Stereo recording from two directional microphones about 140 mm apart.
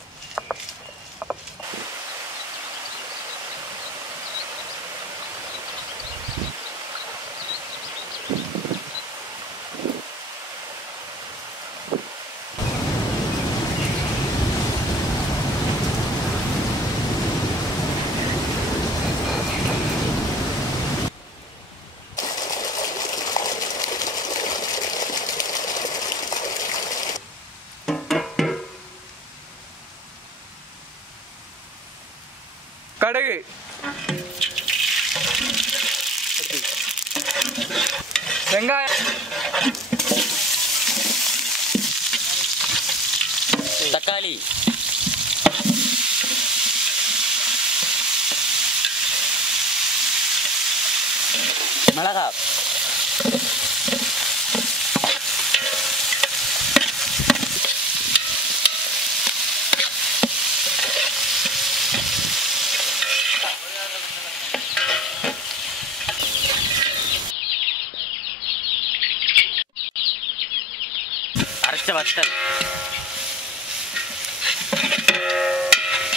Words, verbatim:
கடுகு, வெங்காயம், தக்காளி, மிளகா, அரைச்ச வத்தல்,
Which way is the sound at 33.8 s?
Centre (ahead or behind).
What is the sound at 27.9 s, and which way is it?
Music, centre (ahead or behind).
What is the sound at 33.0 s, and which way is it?
Speech, 15° right (ahead or behind).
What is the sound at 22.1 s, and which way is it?
Sewing machine, 25° left (ahead or behind).